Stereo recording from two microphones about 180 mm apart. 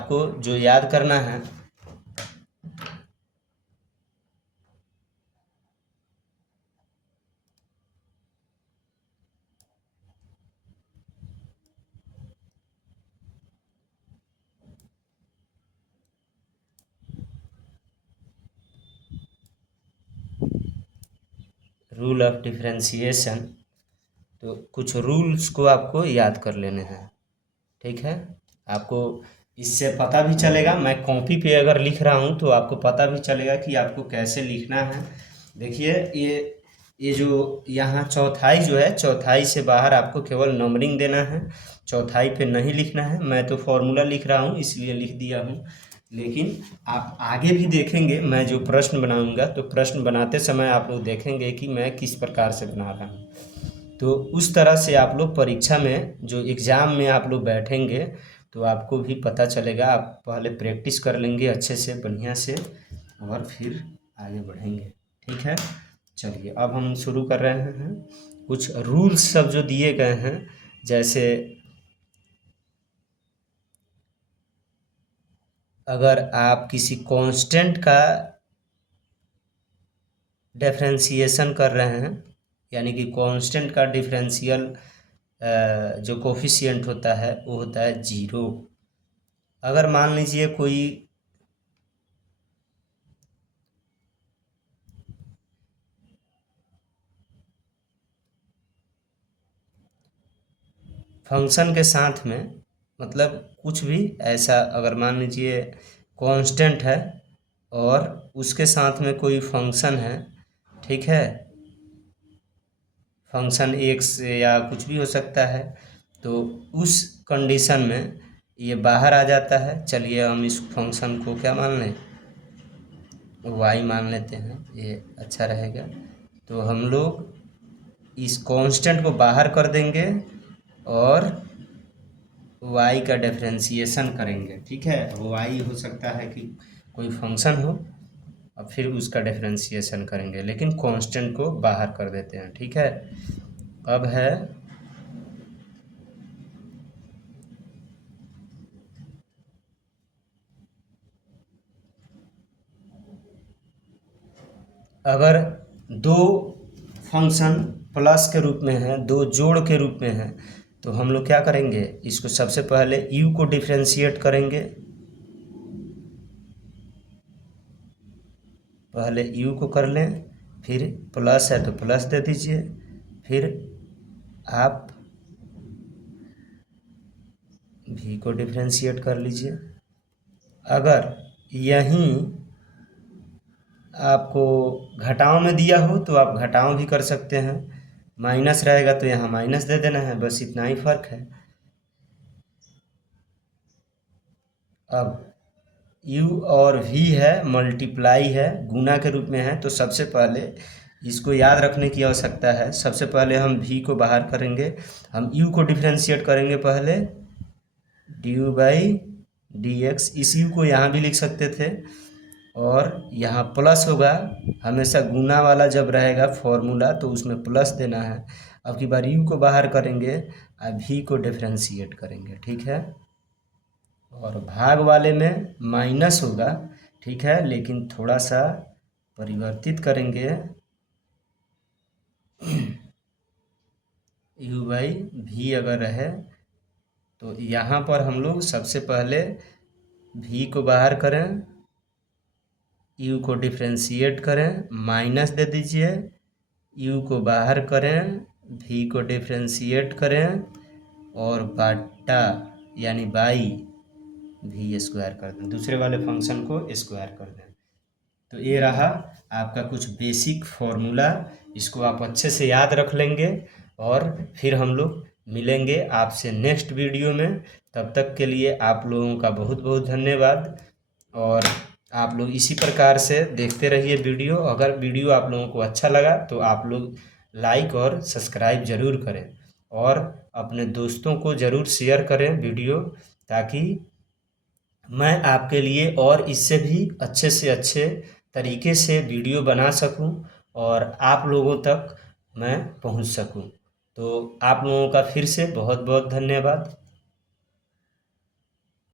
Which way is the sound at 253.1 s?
65° right (ahead or behind).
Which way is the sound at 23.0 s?
50° right (ahead or behind).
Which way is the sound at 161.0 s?
60° right (ahead or behind).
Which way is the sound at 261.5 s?
50° right (ahead or behind).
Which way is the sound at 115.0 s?
60° right (ahead or behind).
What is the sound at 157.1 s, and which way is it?
Speech, 65° right (ahead or behind).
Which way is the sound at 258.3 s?
60° right (ahead or behind).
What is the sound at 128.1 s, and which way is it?
Speech, 60° right (ahead or behind).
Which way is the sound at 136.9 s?
60° right (ahead or behind).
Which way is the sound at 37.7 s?
65° right (ahead or behind).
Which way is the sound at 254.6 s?
65° right (ahead or behind).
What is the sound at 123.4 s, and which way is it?
Speech, 60° right (ahead or behind).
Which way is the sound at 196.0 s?
55° right (ahead or behind).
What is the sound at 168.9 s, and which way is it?
Speech, 65° right (ahead or behind).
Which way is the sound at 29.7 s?
55° right (ahead or behind).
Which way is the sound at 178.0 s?
65° right (ahead or behind).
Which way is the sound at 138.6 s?
60° right (ahead or behind).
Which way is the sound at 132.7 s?
65° right (ahead or behind).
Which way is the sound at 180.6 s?
60° right (ahead or behind).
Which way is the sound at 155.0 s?
60° right (ahead or behind).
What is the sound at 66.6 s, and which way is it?
A man's voice, 50° right (ahead or behind).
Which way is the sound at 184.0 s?
60° right (ahead or behind).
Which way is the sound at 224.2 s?
60° right (ahead or behind).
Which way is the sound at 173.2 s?
65° right (ahead or behind).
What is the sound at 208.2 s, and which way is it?
Speech, 65° right (ahead or behind).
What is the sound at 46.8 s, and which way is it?
A man's voice, 60° right (ahead or behind).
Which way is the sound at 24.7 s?
50° right (ahead or behind).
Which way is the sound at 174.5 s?
65° right (ahead or behind).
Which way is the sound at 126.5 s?
60° right (ahead or behind).